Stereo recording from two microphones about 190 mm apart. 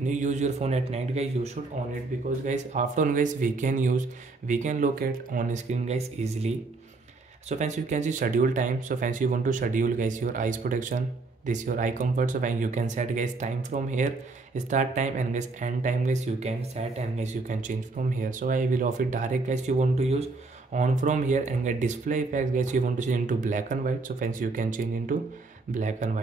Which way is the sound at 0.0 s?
40° right (ahead or behind).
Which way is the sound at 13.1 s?
40° right (ahead or behind).